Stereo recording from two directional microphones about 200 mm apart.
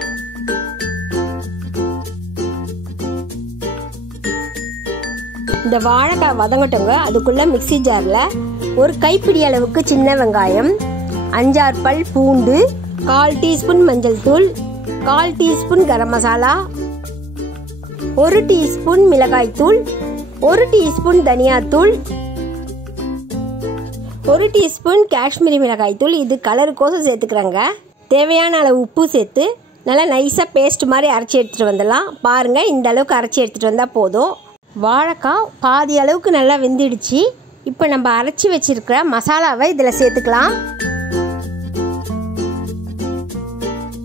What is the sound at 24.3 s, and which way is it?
Speech, 25° right (ahead or behind).